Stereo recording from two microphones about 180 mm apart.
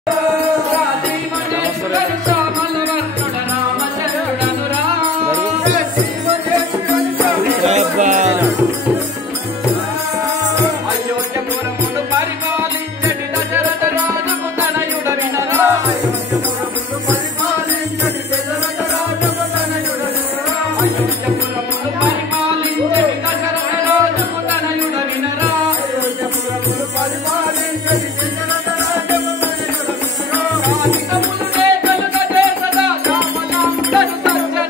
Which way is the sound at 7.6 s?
40° right (ahead or behind).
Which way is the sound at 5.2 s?
15° right (ahead or behind).